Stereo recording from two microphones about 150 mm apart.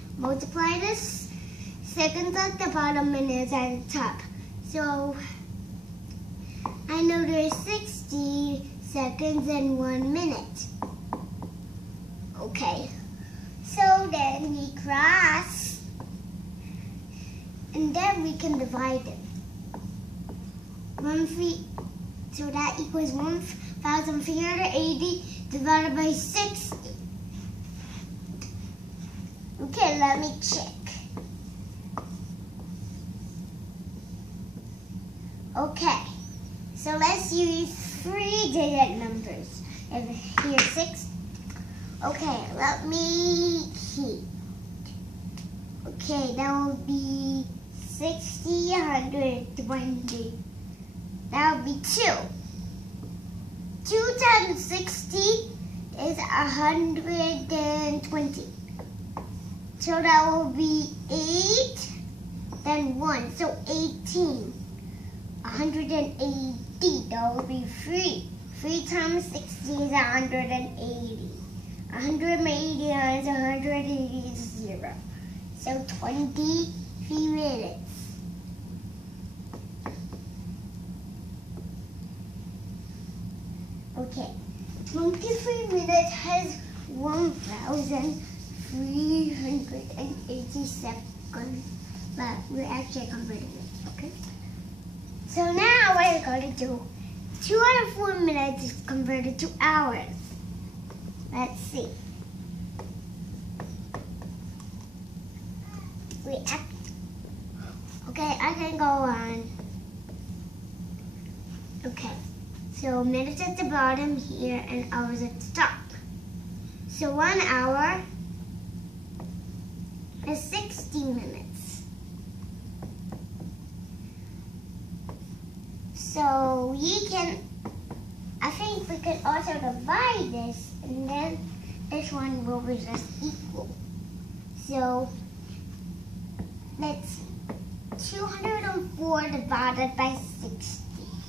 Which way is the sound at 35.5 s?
15° right (ahead or behind).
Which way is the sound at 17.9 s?
Centre (ahead or behind).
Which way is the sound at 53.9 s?
15° right (ahead or behind).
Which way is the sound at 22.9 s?
5° right (ahead or behind).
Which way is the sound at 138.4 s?
15° right (ahead or behind).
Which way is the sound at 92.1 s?
15° right (ahead or behind).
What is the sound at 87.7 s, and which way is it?
Child singing, 10° right (ahead or behind).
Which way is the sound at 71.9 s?
15° right (ahead or behind).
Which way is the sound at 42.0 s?
10° right (ahead or behind).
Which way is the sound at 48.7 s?
5° right (ahead or behind).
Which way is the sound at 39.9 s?
10° right (ahead or behind).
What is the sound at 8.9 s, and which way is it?
A child's voice, centre (ahead or behind).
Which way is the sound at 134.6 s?
5° right (ahead or behind).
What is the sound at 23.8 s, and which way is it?
Child singing, centre (ahead or behind).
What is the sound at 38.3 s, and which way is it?
A child's voice, 10° right (ahead or behind).